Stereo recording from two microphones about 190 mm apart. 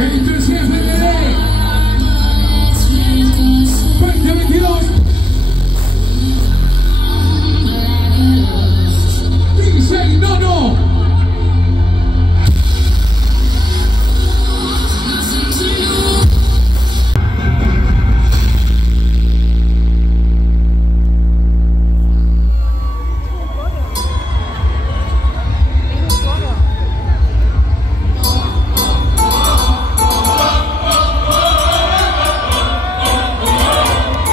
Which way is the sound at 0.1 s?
25° right (ahead or behind).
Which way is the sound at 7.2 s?
25° right (ahead or behind).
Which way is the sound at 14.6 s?
25° right (ahead or behind).